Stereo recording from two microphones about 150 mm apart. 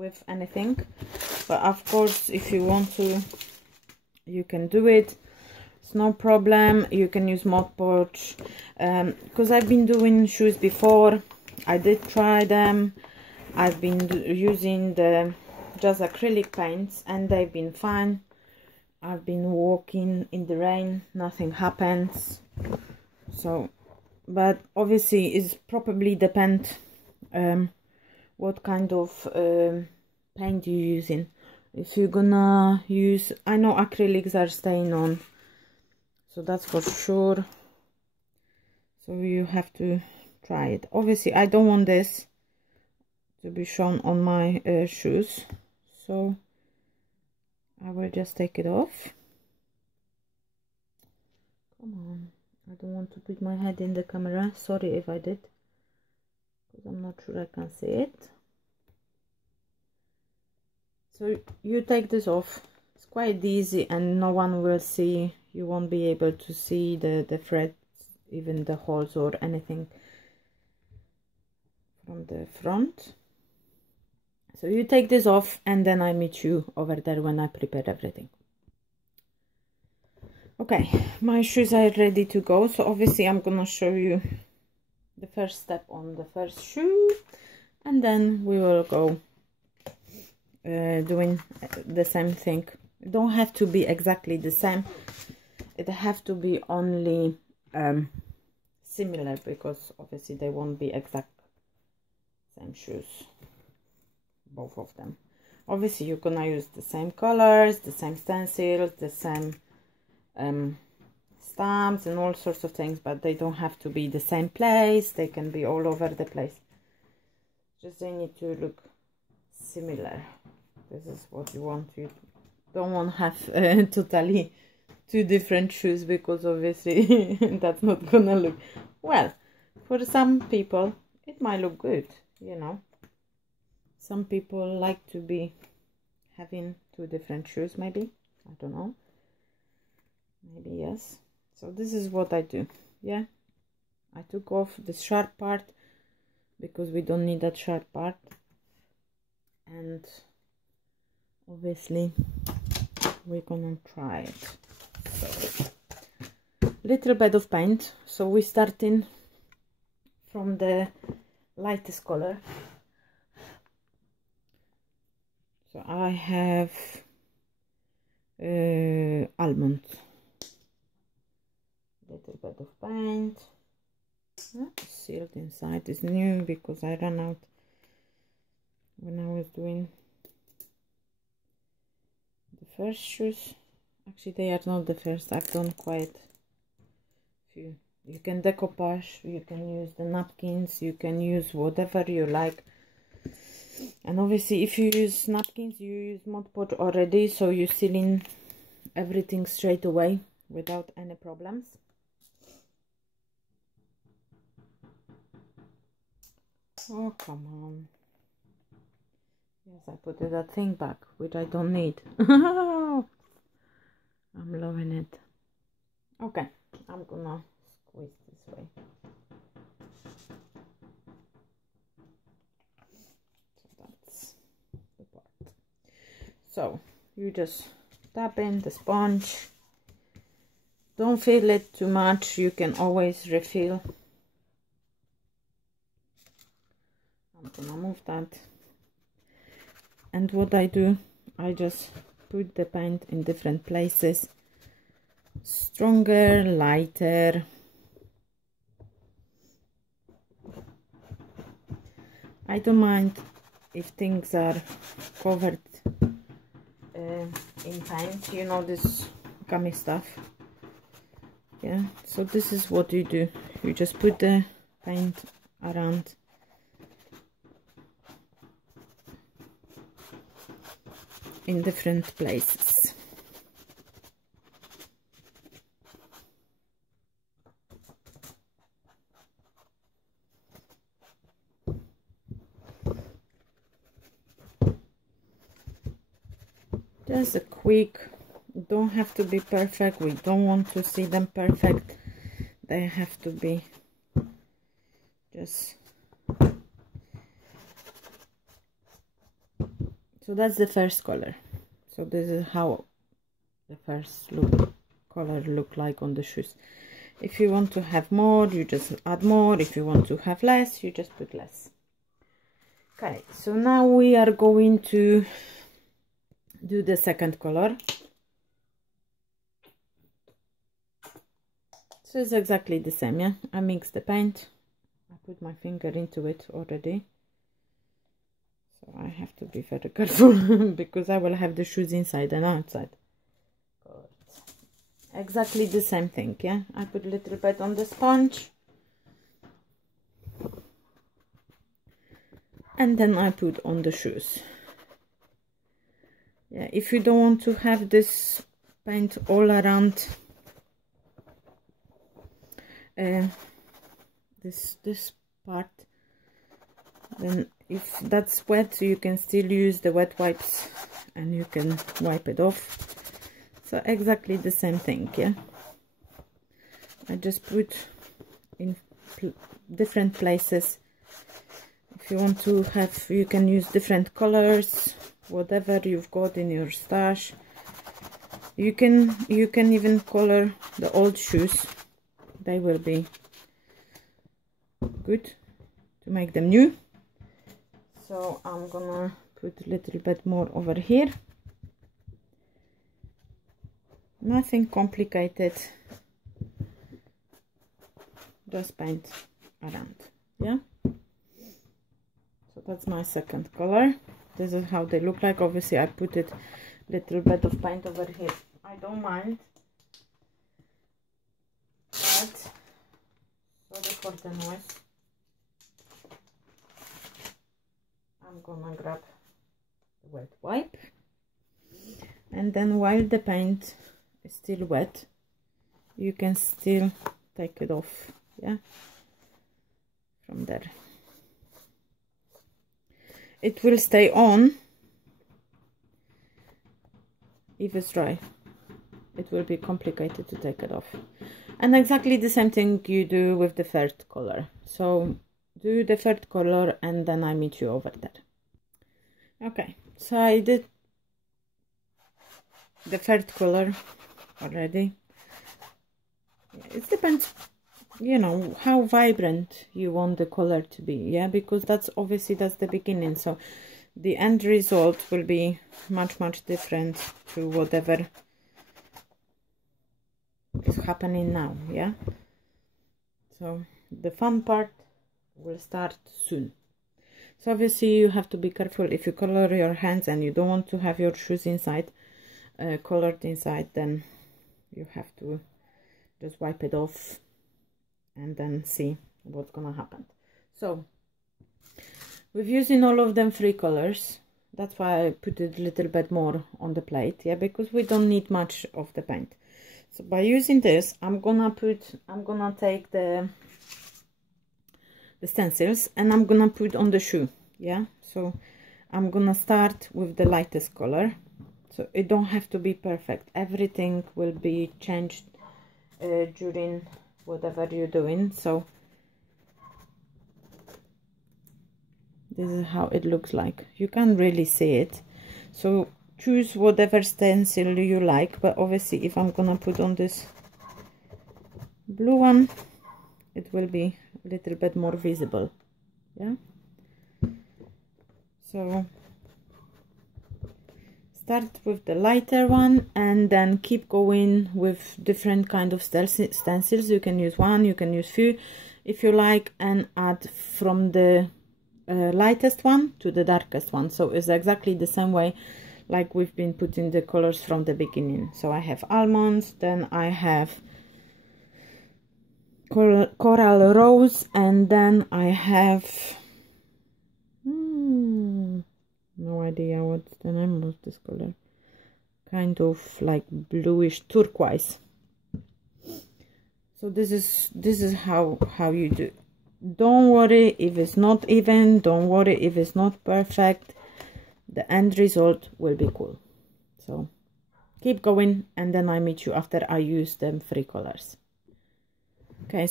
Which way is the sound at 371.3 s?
15° right (ahead or behind).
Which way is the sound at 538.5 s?
50° right (ahead or behind).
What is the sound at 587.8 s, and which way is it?
Speech, 50° right (ahead or behind).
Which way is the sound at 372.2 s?
60° right (ahead or behind).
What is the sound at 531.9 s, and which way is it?
Speech, 60° right (ahead or behind).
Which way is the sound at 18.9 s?
55° right (ahead or behind).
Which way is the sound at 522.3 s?
45° right (ahead or behind).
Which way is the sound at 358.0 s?
65° right (ahead or behind).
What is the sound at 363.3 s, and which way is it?
Speech, 70° right (ahead or behind).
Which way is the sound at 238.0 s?
50° right (ahead or behind).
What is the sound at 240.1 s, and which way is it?
Speech, 60° right (ahead or behind).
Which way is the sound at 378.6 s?
65° right (ahead or behind).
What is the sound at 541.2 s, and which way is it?
Speech, 55° right (ahead or behind).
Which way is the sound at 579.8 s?
40° right (ahead or behind).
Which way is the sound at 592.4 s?
55° right (ahead or behind).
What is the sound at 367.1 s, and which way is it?
Speech, 75° right (ahead or behind).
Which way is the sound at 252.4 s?
55° right (ahead or behind).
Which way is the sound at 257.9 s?
10° right (ahead or behind).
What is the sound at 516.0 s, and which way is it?
Speech, 25° right (ahead or behind).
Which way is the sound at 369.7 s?
65° right (ahead or behind).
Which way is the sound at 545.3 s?
50° right (ahead or behind).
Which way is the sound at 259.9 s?
65° right (ahead or behind).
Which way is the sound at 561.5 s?
50° right (ahead or behind).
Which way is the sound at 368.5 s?
20° right (ahead or behind).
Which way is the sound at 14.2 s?
45° right (ahead or behind).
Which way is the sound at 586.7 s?
45° right (ahead or behind).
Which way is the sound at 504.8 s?
50° right (ahead or behind).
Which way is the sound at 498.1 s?
50° right (ahead or behind).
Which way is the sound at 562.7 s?
50° right (ahead or behind).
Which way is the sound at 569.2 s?
50° right (ahead or behind).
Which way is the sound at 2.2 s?
55° right (ahead or behind).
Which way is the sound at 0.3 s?
30° right (ahead or behind).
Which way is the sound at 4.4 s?
55° right (ahead or behind).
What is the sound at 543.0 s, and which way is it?
Speech, 55° right (ahead or behind).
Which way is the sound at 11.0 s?
40° right (ahead or behind).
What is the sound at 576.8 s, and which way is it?
Speech, 50° right (ahead or behind).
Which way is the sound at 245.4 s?
65° right (ahead or behind).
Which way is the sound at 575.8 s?
40° right (ahead or behind).